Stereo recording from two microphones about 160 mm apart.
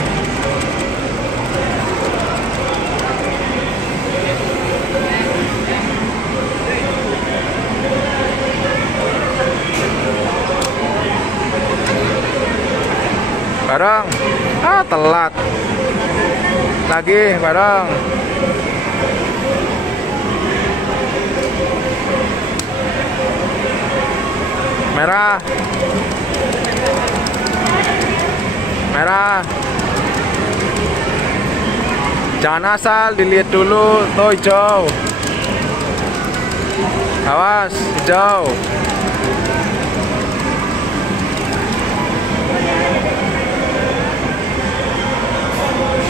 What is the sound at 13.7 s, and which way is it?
Speech, 15° left (ahead or behind).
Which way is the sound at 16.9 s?
20° left (ahead or behind).